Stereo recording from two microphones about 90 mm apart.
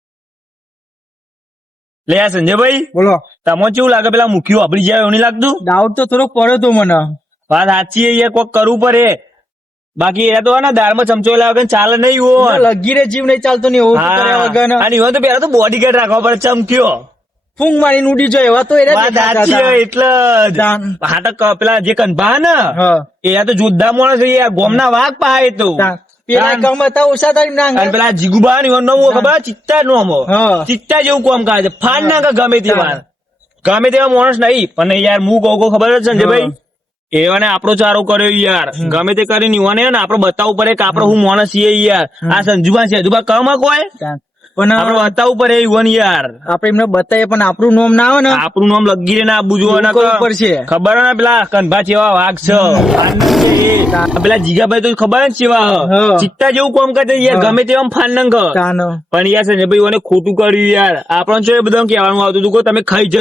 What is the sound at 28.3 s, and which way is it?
A man's voice, 5° right (ahead or behind).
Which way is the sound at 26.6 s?
15° left (ahead or behind).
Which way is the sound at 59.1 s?
5° right (ahead or behind).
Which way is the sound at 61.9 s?
5° right (ahead or behind).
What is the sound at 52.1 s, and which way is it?
A man's voice, 15° right (ahead or behind).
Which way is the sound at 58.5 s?
10° left (ahead or behind).